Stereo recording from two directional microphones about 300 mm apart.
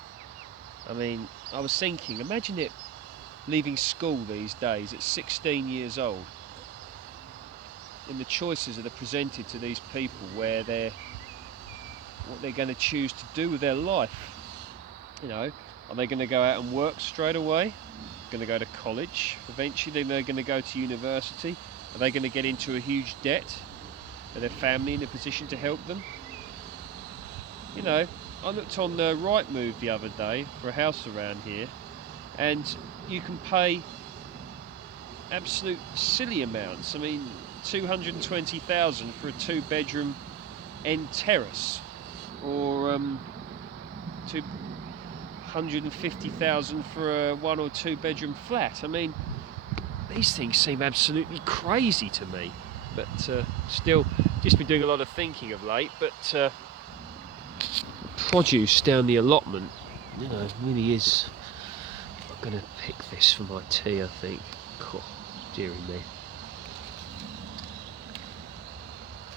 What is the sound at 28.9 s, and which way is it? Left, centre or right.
Speech, centre.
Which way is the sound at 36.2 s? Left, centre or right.
Centre.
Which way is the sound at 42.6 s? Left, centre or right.
Right.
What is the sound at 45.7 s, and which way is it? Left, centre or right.
Speech, centre.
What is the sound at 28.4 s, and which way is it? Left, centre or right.
Speech, right.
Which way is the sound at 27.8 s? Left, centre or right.
Centre.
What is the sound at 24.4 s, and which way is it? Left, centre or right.
Speech, centre.